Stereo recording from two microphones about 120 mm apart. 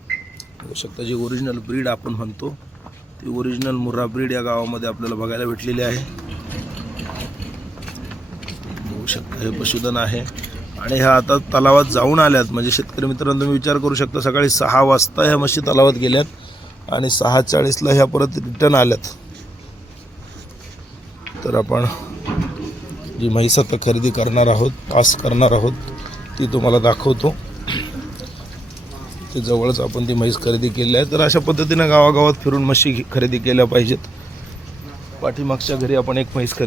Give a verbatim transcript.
बघू शकता जी original breed आपण म्हणतो ती ओरिजिनल मुर्रा ब्रीड या गावामध्ये आपल्याला बघायला भेटलेली आहे। बघू शकता हे पशुधन आहे आणि ह्या आता तलावात जाऊन आल्यात। म्हणजे शेतकरी मित्रांनो तुम्ही विचार करू शकता सकाळी सहा वाजता ह्या म्हशी तलावात गेल्यात आणि सहा चाळीसला ह्या परत रिटर्न आल्यात। तर आपण जी म्हैस आता खरेदी करणार आहोत पास करणार आहोत ती तुम्हाला दाखवतो। ते जवळच आपण ती म्हैस खरेदी केली आहे। तर अशा पद्धतीने गावागावात फिरून म्हशी खरेदी केल्या पाहिजेत। पाठीमागच्या घरी आपण एक म्हैस खरेदी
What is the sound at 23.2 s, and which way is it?
A man's voice, 60° left (ahead or behind).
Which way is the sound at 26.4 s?
45° left (ahead or behind).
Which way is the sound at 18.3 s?
25° left (ahead or behind).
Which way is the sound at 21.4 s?
25° left (ahead or behind).